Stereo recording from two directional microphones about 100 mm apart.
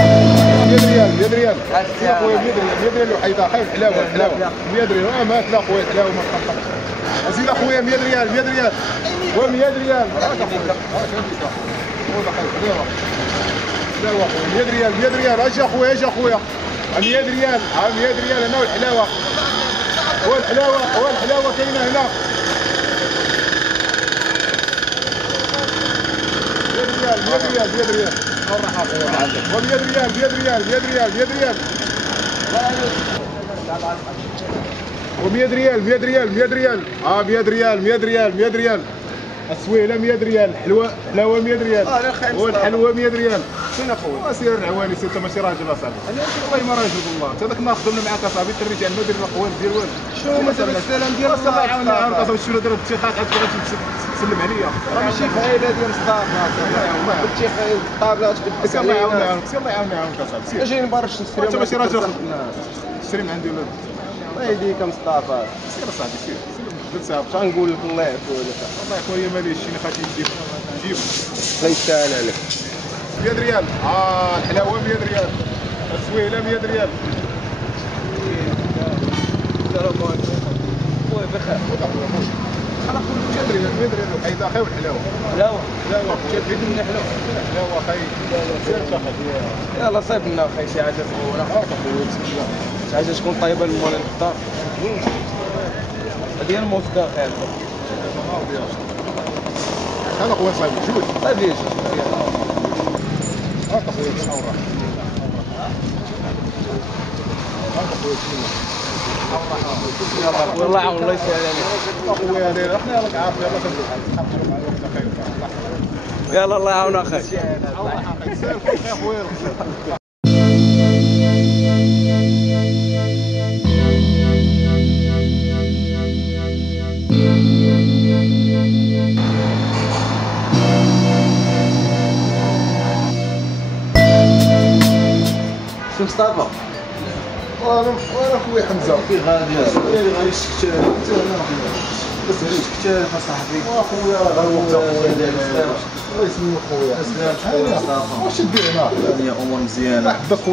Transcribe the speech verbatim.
مية ريال مية ريال يا خويا مية ريال مية ريال وحيدها خايف حلاوه حلاوه مية ريال اه مات لا خويا حلاوه ما تخلصش ازيد اخويا مية ريال مية ريال و مية ريال هاك اخويا هاك هذيك خويا خايف حلاوه حلاوه خويا مية ريال مية ريال اجي اخويا اجي اخويا مية ريال ها مية ريال هنا والحلاوه والحلاوه والحلاوه كاينه هنا مية ريال مية ريال الراحه خويا و مية ريال مية ريال مية ريال مية ريال و مية ريال مية ريال مية ريال اه مية ريال مية ريال مية ريال السويله مية ريال حلوه حلاوه مية ريال والحلوه مية ريال فين اخويا سير العواني انت ماشي راجل اصاحبي انا والله ما راجل والله انت ذاك النهار خدمنا معاك اصاحبي انت الرجال ما دير الاقوال ديال والو شنو مثلا السلام ديال الله يعاوننا عارف اصاحبي الشوره دابا الاتخاذ عاد بغيتي تسلم عليا راه ماشي خايله ديال صداقه الله قلتي خايل الطابله تبكي الله يعاوننا عاونك الله يعاوننا عاونك اصاحبي اجي نبرش نشري انت ماشي راجل تشري من عندي ولا الله يهديك مصطفى سير اصاحبي سير شنو نقول لك الله يعفو عليك والله يا خويا ماليش شي خاطي نجيب جيب الله يسهل عليك مية ريال اه الحلاوه مية ريال السويله مية ريال السلام عليكم خويا بخير انا قلت مية ريال مية ريال وحيدها خايب الحلاوه حلاوه حلاوه كيف عندنا حلاوه حلاوه خايب يلا صايب لنا اخي شي حاجه زوينه شي حاجه تكون طيبه للموالين الدار هذه الموسكا خير هذا خويا صايب جوج صايب لي جوج هاك خويا شنو راه هاك خويا شنو يلا الله يعاون الله يسهل عليك خويا هذا احنا راك عارف يلا كندوز نحطوا مع الوقت خير يلا الله يعاون اخي الله يحفظك سير خويا مصطفى وانا وانا خويا حمزه كي غادي يا غادي يسكت بس يسكت صاحبي واخويا غير وقت خويا الله يسلمك خويا اسلام شحال مصطفى واش دير هنا الدنيا امور مزيانه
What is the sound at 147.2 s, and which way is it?
Speech, 5° left (ahead or behind).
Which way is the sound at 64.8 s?
20° left (ahead or behind).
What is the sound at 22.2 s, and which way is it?
Vehicle, 30° left (ahead or behind).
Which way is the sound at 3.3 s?
10° left (ahead or behind).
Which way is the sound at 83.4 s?
10° left (ahead or behind).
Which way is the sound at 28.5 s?
30° left (ahead or behind).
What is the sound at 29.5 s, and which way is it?
Speech, 5° left (ahead or behind).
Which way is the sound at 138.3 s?
5° left (ahead or behind).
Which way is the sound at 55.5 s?
10° left (ahead or behind).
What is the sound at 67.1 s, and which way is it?
Speech, 15° left (ahead or behind).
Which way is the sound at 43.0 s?
15° left (ahead or behind).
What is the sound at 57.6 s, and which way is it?
Speech, 10° left (ahead or behind).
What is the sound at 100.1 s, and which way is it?
Speech, 10° left (ahead or behind).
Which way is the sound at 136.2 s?
10° left (ahead or behind).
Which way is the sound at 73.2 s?
5° left (ahead or behind).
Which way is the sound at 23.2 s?
30° left (ahead or behind).